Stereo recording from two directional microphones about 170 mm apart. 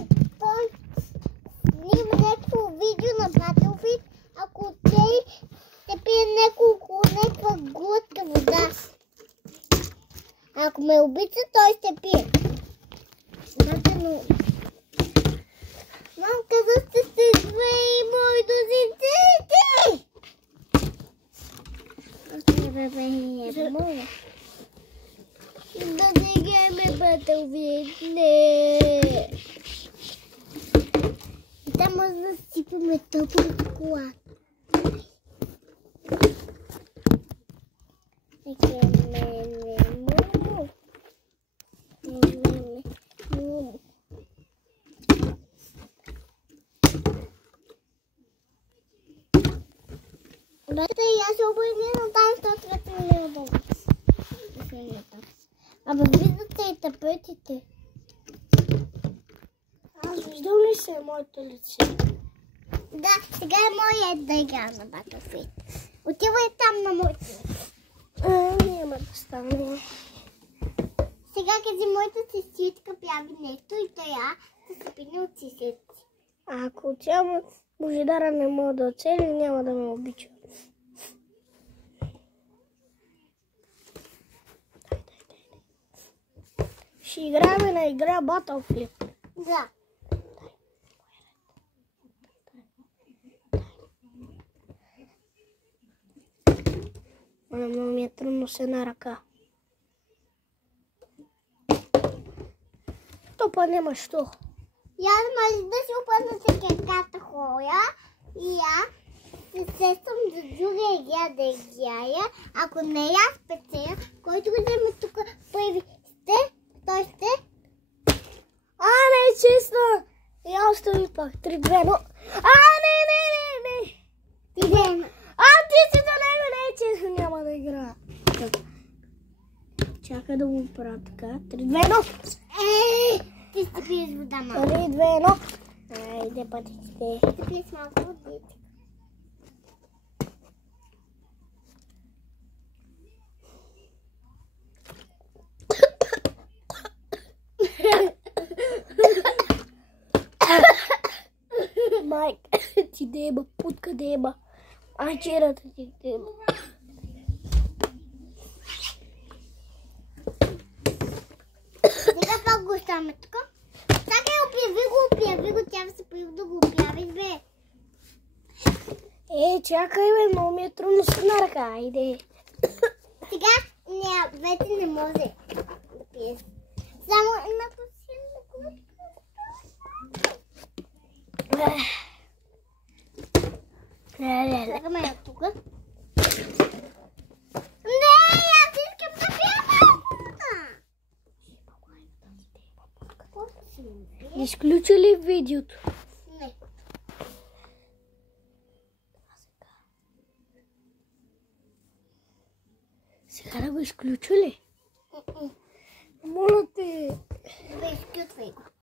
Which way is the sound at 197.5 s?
15° right (ahead or behind).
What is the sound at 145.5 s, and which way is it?
Cough, centre (ahead or behind).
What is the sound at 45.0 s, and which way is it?
Door, 20° left (ahead or behind).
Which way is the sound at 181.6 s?
Centre (ahead or behind).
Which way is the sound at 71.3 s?
25° right (ahead or behind).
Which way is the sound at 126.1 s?
10° right (ahead or behind).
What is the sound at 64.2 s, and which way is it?
A woman's voice, 60° right (ahead or behind).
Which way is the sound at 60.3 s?
30° right (ahead or behind).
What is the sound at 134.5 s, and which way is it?
Music, 20° right (ahead or behind).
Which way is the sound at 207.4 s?
5° right (ahead or behind).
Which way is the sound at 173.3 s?
40° right (ahead or behind).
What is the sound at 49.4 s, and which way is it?
Knock, 20° left (ahead or behind).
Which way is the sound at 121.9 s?
10° right (ahead or behind).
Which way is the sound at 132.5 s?
40° right (ahead or behind).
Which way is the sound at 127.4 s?
10° left (ahead or behind).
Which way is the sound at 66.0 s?
85° right.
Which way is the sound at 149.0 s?
15° right (ahead or behind).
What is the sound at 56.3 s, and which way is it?
A child's voice, 25° right (ahead or behind).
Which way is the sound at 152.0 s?
15° right (ahead or behind).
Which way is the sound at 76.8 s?
5° right (ahead or behind).